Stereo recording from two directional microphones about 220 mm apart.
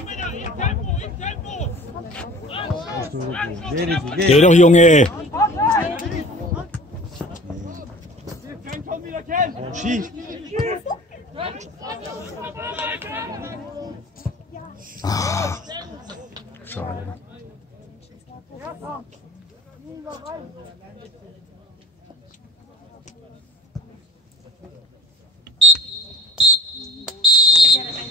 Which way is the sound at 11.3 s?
20° right (ahead or behind).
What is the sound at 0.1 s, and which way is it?
Vehicle, 35° left (ahead or behind).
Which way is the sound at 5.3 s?
15° left (ahead or behind).